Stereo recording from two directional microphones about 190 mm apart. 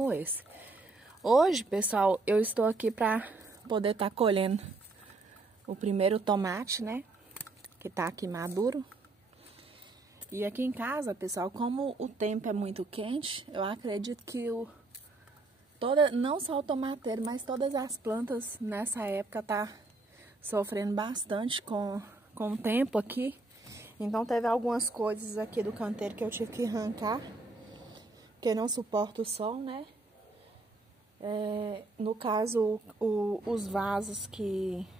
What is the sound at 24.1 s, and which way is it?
A woman's voice, centre (ahead or behind).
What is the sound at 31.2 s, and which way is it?
Speech, 25° right (ahead or behind).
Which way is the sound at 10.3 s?
10° right (ahead or behind).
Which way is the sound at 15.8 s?
25° right (ahead or behind).